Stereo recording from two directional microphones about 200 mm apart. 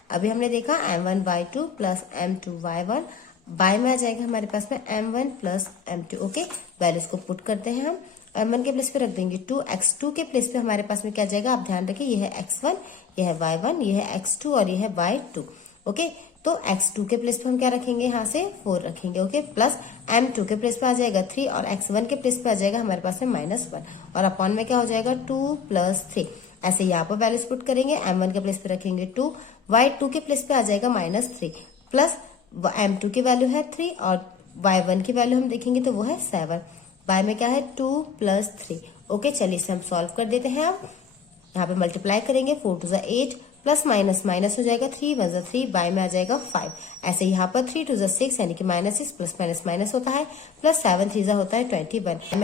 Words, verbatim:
अभी हमने देखा M one Y two plus M to Y one, bye में आ जाएगा हमारे पास में M one plus M to. Okay, values को पुट करते हैं हम। एम वन के प्लेस पे रख देंगे टू, एक्स टू के प्लेस पे हमारे पास में क्या जाएगा, आप ध्यान रखिए, ये है एक्स वन, ये है वाई वन, ये है एक्स टू और ये है वाई टू। ओके, तो एक्स टू के प्लेस पे हम क्या रखेंगे, यहाँ से फोर रखेंगे। ओके, प्लस एम टू के प्लेस पे आ जाएगा थ्री और एक्स वन के प्लेस पे आ जाएगा हमारे पास में माइनस वन और अपॉन में क्या हो जाएगा टू प्लस थ्री। ऐसे यहाँ पर वैल्यूज पुट करेंगे, एम वन के प्लेस पे रखेंगे टू, वाई टू के प्लेस पे आ जाएगा minus three plus M to की वैल्यू है थ्री और वाई वन की वैल्यू हम देखेंगे तो वो है सेवन, वाई में क्या है टू प्लस थ्री। ओके, चलिए इसे हम सॉल्व कर देते हैं। अब यहाँ पे मल्टीप्लाई करेंगे, फोर टू जा एट प्लस माइनस माइनस हो जाएगा थ्री, वन जा थ्री, बाय में आ जाएगा फाइव। ऐसे यहाँ पर थ्री टू जा सिक्स यानी कि minus six plus minus minus होता है, प्लस सेवन थ्री जा होता है ट्वेंटी वन।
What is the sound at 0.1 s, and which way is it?
A woman's voice, 40° left (ahead or behind).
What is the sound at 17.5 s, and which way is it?
A woman's voice, 35° left (ahead or behind).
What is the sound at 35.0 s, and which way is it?
A woman's voice, 40° left (ahead or behind).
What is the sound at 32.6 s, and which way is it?
A woman's voice, 40° left (ahead or behind).